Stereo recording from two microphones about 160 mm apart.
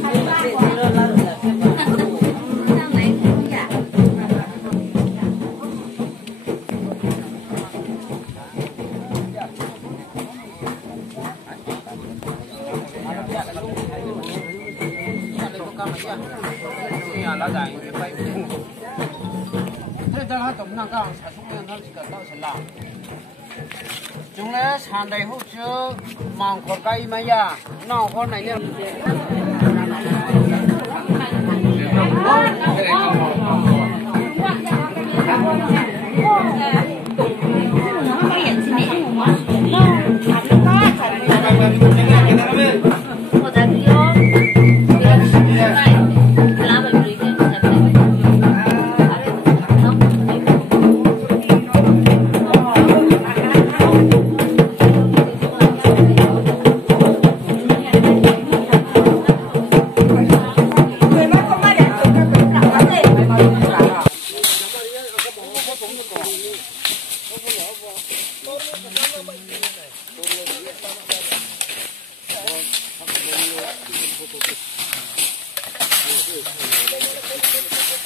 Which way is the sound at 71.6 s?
60° right (ahead or behind).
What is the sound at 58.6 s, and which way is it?
Music, 40° right (ahead or behind).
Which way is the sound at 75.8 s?
20° right (ahead or behind).